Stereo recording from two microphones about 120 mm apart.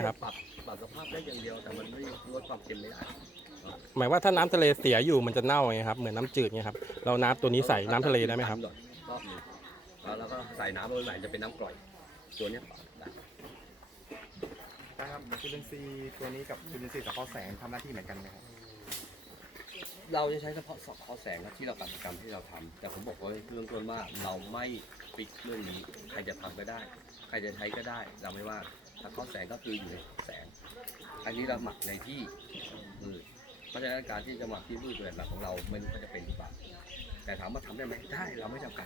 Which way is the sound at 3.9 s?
20° left (ahead or behind).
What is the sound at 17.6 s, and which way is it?
Speech, 5° right (ahead or behind).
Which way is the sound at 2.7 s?
35° left (ahead or behind).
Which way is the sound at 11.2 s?
40° left (ahead or behind).